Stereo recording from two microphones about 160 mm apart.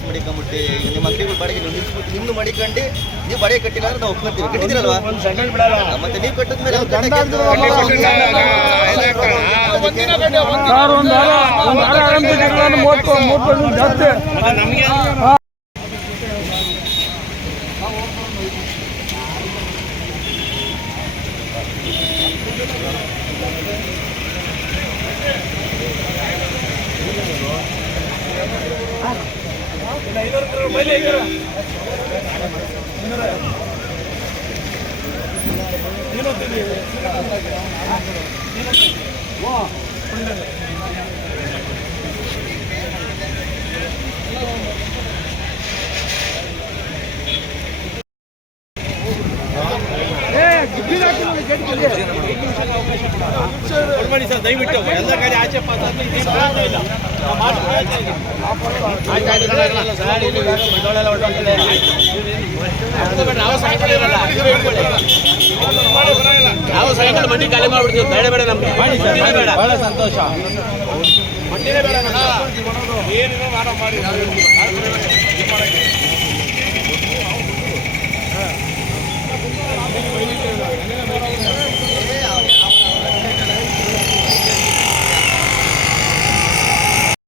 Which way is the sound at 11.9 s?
15° right (ahead or behind).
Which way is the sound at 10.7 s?
25° right (ahead or behind).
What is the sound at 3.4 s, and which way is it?
Speech, 35° right (ahead or behind).